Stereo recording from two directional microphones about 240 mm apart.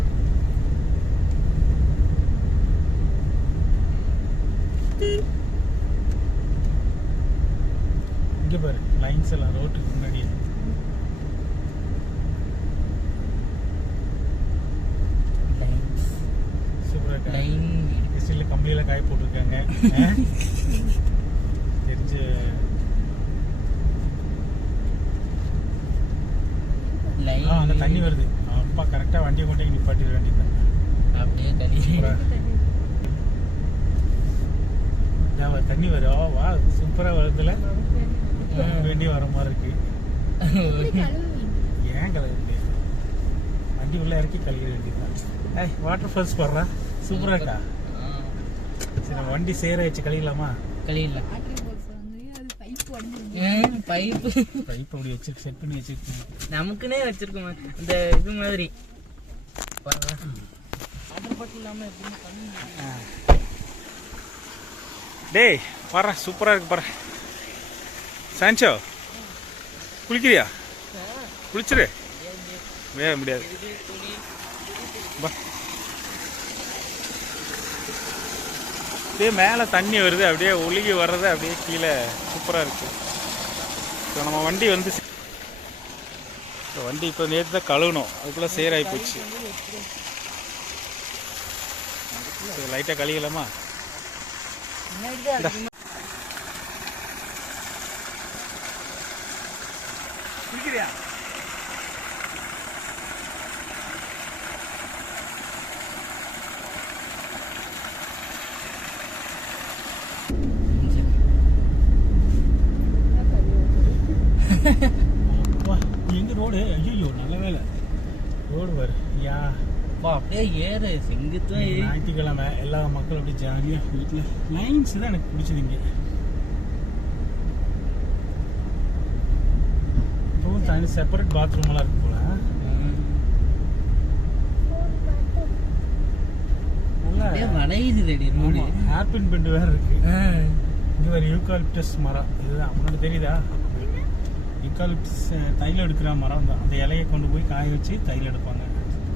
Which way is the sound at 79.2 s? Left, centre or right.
Centre.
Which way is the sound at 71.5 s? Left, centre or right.
Centre.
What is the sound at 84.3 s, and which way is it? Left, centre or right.
Speech, centre.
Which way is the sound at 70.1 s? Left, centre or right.
Centre.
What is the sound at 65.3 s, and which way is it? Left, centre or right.
Speech, centre.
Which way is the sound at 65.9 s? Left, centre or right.
Centre.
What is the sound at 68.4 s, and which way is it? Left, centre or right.
Speech, centre.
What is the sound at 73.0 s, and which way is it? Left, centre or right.
Speech, centre.